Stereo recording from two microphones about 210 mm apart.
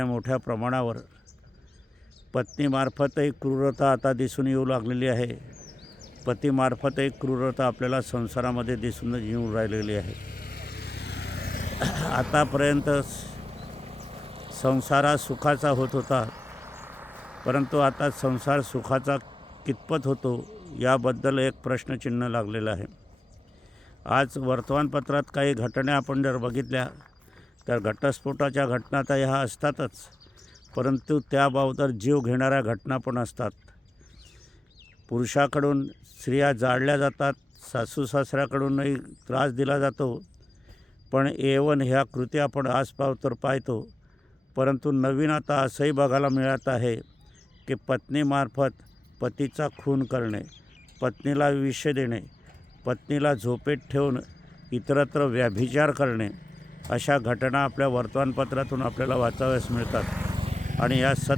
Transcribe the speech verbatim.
मोठ्या प्रमाणावर पत्नीमार्फतही क्रूरता आता दिसून येऊ लागलेली आहे. पतीमार्फतही क्रूरता आपल्याला संसारामध्ये दिसून येऊन राहिलेली आहे. आतापर्यंत संसार सुखाचा होत होता, परंतु आता संसार सुखाचा कितपत होतो याबद्दल एक प्रश्नचिन्ह लागलेलं आहे. आज वर्तमानपत्रात काही घटना आपण जर बघितल्या तर घटस्फोटाच्या घटना तर ह्या असतातच, परंतु त्याबाबत जीव घेणाऱ्या घटना पण असतात. पुरुषाकडून स्त्रिया जाळल्या जातात, सासू सासऱ्याकडूनही त्रास दिला जातो, पण एवन ह्या कृती आपण आसपास तर पाहतो. परंतु नवीन आता असंही बघायला मिळत आहे की पत्नीमार्फत पतीचा खून करणे, पत्नीला विष देणे, पत्नीला झोपेत ठेवून इतरत्र व्यभिचार करणे, अशा घटना आपल्या वर्तमानपत्रातून आपल्याला वाचाव्यास मिळतात. आणि या सत्य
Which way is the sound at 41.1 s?
Centre (ahead or behind).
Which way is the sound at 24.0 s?
Centre (ahead or behind).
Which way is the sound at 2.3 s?
Centre (ahead or behind).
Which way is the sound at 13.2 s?
30° right (ahead or behind).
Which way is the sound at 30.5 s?
Centre (ahead or behind).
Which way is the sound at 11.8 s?
Centre (ahead or behind).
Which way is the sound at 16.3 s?
10° right (ahead or behind).